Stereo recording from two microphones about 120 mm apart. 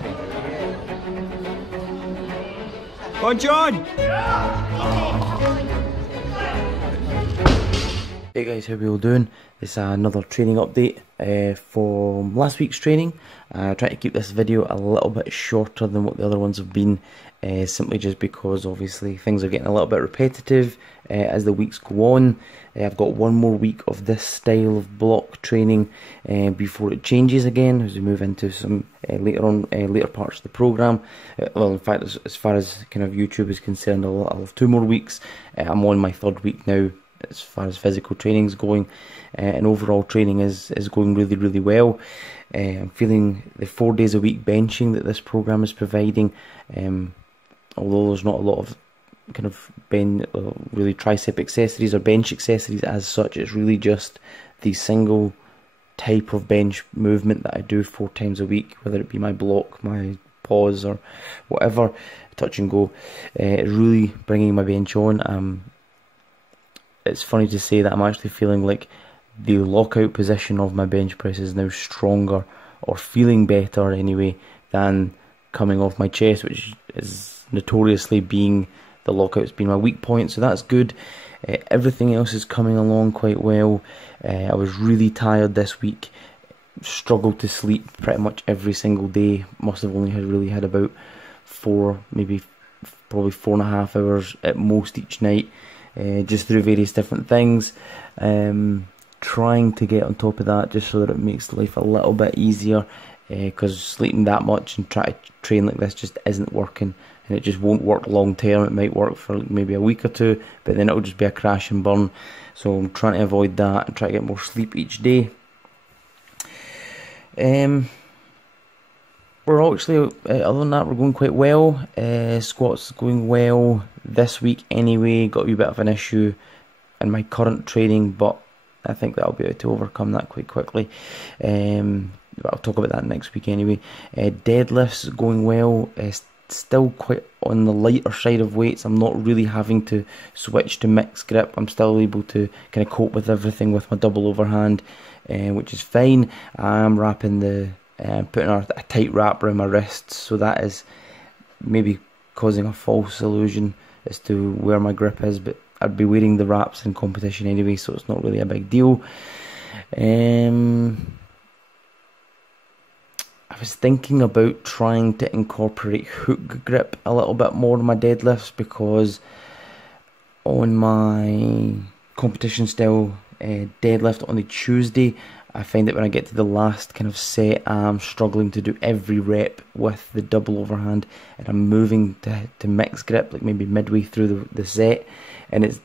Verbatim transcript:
On, John! Hey guys, how are we all doing? It's another training update uh, from last week's training. Uh, trying to keep this video a little bit shorter than what the other ones have been, uh, simply just because obviously things are getting a little bit repetitive uh, as the weeks go on. Uh, I've got one more week of this style of block training uh, before it changes again as we move into some uh, later on uh, later parts of the program. Uh, well, in fact, as, as far as kind of YouTube is concerned, I'll, I'll have two more weeks. Uh, I'm on my third week now as far as physical training is going, uh, and overall training is is going really really well. Uh, I'm feeling the four days a week benching that this program is providing. Um, although there's not a lot of kind of ben uh, really tricep accessories or bench accessories as such, it's really just the single type of bench movement that I do four times a week, whether it be my block, my pause, or whatever, touch and go. Uh, it's really bringing my bench on. Um, it's funny to say that I'm actually feeling like the lockout position of my bench press is now stronger, or feeling better anyway, than coming off my chest, which is notoriously being the lockout's been my weak point, so that's good. Uh, everything else is coming along quite well. Uh, I was really tired this week, struggled to sleep pretty much every single day. Must have only had really had about four, maybe probably four and a half hours at most each night, uh, just through various different things. Um, trying to get on top of that just so that it makes life a little bit easier, because uh, sleeping that much and try to train like this just isn't working, and it just won't work long term. It might work for maybe a week or two, but then it'll just be a crash and burn. So I'm trying to avoid that and try to get more sleep each day. Um, we're actually, uh, other than that, we're going quite well. Uh, squats going well this week anyway. Got a wee bit of an issue in my current training, but I think that I'll be able to overcome that quite quickly. Um, but I'll talk about that next week anyway. Uh, deadlifts going well. Uh, still quite on the lighter side of weights. I'm not really having to switch to mixed grip. I'm still able to kind of cope with everything with my double overhand, uh, which is fine. I'm wrapping the, uh, putting a, a tight wrap around my wrists, so that is maybe causing a false illusion as to where my grip is, but I'd be wearing the wraps in competition anyway, so it's not really a big deal. Um, I was thinking about trying to incorporate hook grip a little bit more in my deadlifts, because on my competition style uh, deadlift on the Tuesday, I find that when I get to the last kind of set, I'm struggling to do every rep with the double overhand, and I'm moving to, to mixed grip like maybe midway through the, the set, and it's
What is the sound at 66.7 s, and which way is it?
Speech, 10° right (ahead or behind).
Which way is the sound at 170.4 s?
Centre (ahead or behind).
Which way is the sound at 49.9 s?
Centre (ahead or behind).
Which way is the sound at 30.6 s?
Centre (ahead or behind).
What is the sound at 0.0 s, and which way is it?
Music, centre (ahead or behind).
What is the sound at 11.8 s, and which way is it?
Speech, 25° right (ahead or behind).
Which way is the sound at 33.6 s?
15° right (ahead or behind).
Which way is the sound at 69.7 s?
5° right (ahead or behind).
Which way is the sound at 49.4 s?
15° left (ahead or behind).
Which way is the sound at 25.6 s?
15° right (ahead or behind).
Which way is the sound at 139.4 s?
Centre (ahead or behind).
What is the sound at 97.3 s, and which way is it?
Speech, 15° right (ahead or behind).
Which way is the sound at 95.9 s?
15° right (ahead or behind).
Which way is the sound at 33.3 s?
25° right (ahead or behind).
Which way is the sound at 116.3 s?
Centre (ahead or behind).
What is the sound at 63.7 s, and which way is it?
Speech, centre (ahead or behind).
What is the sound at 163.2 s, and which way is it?
Speech, 5° right (ahead or behind).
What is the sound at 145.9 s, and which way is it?
Speech, centre (ahead or behind).